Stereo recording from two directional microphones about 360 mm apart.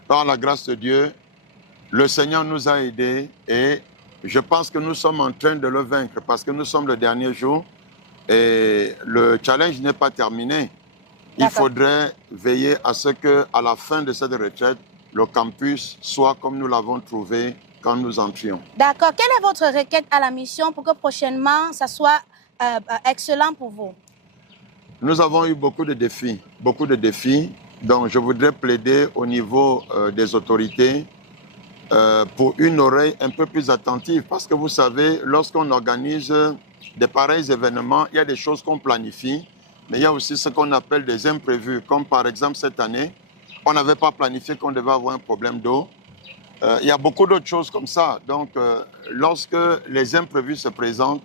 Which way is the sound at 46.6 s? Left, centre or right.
Left.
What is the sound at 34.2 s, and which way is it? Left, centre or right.
Speech, left.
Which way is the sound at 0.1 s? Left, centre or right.
Left.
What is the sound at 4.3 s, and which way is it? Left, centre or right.
Speech, left.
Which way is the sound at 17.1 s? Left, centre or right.
Left.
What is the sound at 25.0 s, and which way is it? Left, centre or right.
Speech, left.